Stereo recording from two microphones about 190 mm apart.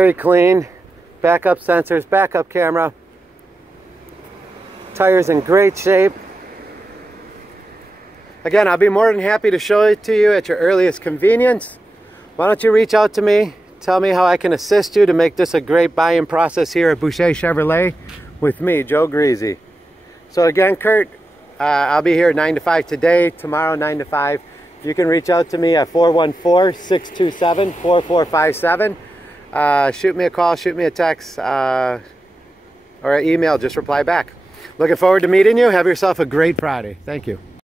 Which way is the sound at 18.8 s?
15° left (ahead or behind).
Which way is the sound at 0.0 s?
10° right (ahead or behind).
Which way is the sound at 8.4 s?
5° left (ahead or behind).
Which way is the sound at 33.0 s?
5° left (ahead or behind).